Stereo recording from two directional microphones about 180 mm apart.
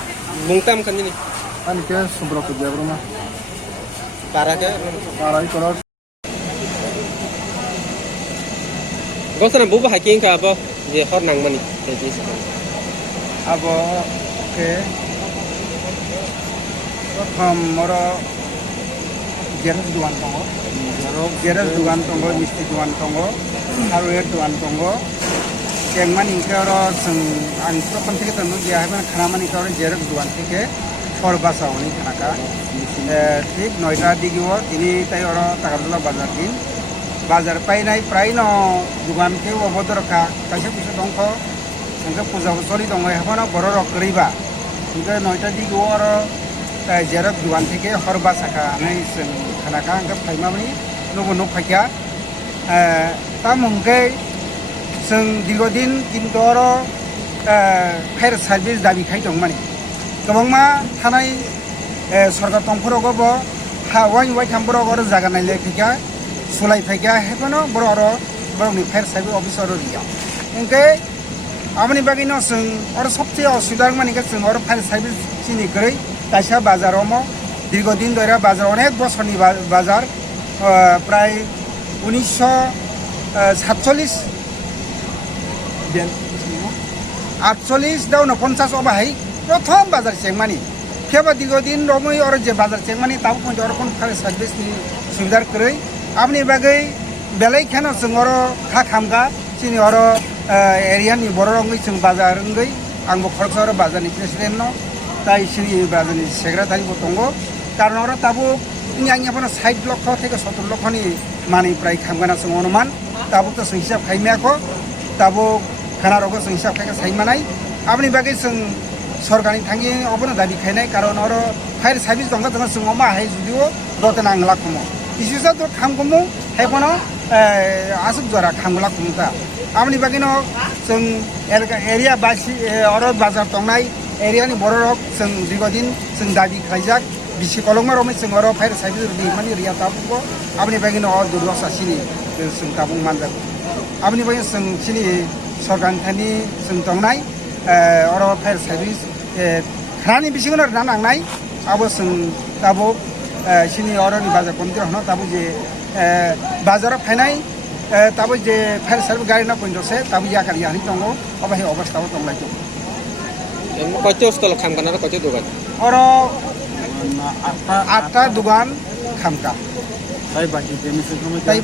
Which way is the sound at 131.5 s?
15° right (ahead or behind).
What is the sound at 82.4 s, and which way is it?
Speech, 10° right (ahead or behind).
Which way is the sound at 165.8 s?
10° right (ahead or behind).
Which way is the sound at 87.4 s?
20° right (ahead or behind).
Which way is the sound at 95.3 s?
15° right (ahead or behind).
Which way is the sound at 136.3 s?
15° right (ahead or behind).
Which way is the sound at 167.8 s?
15° right (ahead or behind).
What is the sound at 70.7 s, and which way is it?
Speech, 15° right (ahead or behind).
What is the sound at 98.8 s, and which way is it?
Speech, 5° right (ahead or behind).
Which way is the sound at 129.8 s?
15° right (ahead or behind).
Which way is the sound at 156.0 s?
10° right (ahead or behind).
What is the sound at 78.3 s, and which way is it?
Speech, 10° right (ahead or behind).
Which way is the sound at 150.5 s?
10° right (ahead or behind).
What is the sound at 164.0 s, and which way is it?
Speech, 55° right (ahead or behind).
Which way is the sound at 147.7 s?
5° right (ahead or behind).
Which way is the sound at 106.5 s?
15° right (ahead or behind).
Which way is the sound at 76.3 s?
15° right (ahead or behind).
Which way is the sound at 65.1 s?
15° right (ahead or behind).